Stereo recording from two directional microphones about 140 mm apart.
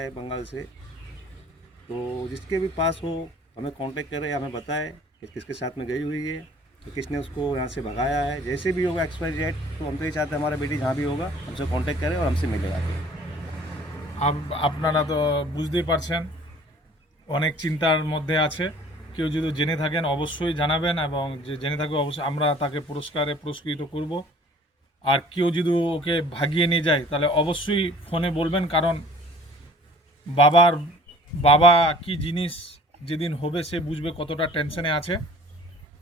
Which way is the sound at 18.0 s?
35° left (ahead or behind).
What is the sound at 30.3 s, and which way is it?
Speech, 40° left (ahead or behind).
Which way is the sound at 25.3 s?
35° left (ahead or behind).